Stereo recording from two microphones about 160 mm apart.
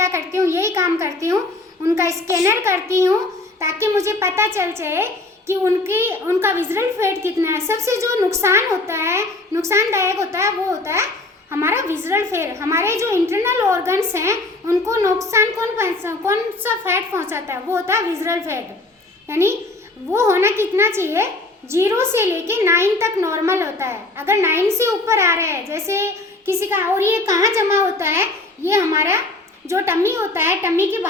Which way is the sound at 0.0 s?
15° right (ahead or behind).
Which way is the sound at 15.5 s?
15° right (ahead or behind).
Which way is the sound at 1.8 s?
20° right (ahead or behind).